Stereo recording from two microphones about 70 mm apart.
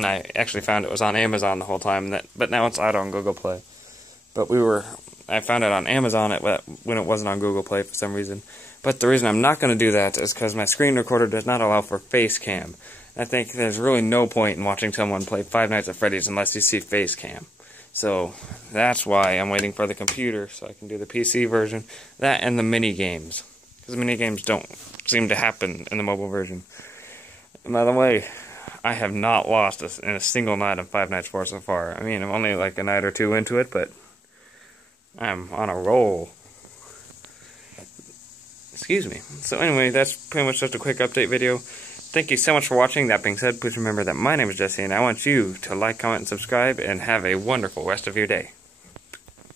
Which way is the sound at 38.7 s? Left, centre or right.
Centre.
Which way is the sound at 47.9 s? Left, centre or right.
Left.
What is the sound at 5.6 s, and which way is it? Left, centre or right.
Speech, centre.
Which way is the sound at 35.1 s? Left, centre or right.
Centre.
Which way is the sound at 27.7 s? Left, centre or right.
Left.